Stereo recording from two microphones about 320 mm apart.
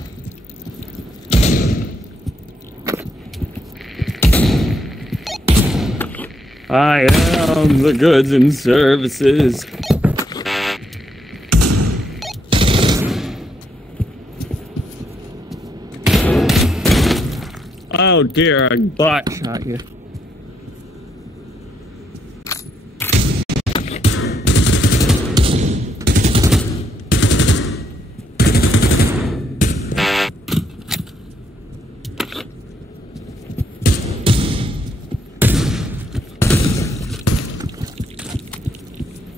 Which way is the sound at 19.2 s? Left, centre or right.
Centre.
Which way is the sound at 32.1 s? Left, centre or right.
Centre.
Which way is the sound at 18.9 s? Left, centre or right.
Centre.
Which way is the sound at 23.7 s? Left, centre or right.
Centre.